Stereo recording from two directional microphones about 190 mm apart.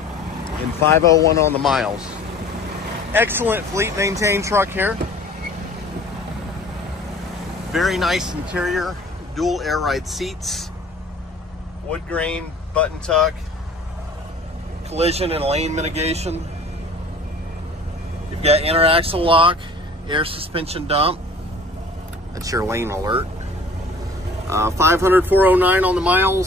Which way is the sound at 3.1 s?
10° right (ahead or behind).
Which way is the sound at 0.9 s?
15° left (ahead or behind).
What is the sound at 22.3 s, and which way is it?
Speech, 15° right (ahead or behind).